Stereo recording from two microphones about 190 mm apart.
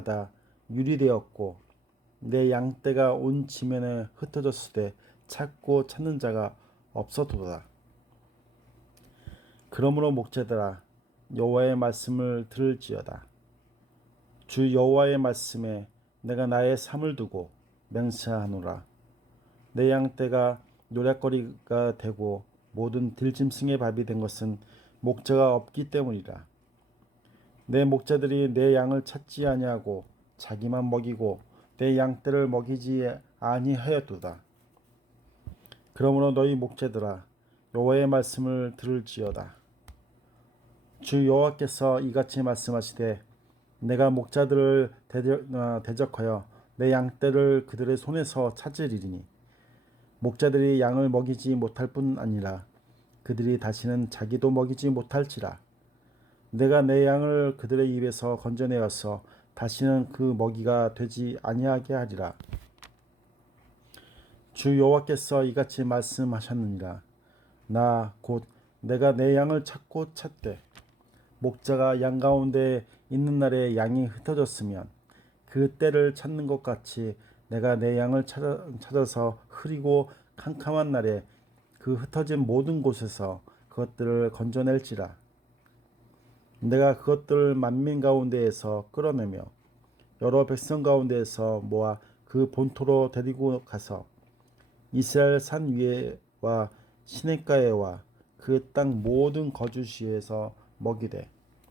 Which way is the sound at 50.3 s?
10° right (ahead or behind).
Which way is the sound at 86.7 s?
15° right (ahead or behind).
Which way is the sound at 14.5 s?
30° right (ahead or behind).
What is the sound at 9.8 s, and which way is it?
Speech, 25° right (ahead or behind).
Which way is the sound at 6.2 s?
30° right (ahead or behind).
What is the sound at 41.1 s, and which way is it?
Speech, 30° right (ahead or behind).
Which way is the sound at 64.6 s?
10° right (ahead or behind).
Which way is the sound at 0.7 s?
30° right (ahead or behind).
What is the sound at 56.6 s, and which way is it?
Speech, 15° right (ahead or behind).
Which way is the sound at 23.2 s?
15° right (ahead or behind).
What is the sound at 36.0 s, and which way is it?
Speech, 35° right (ahead or behind).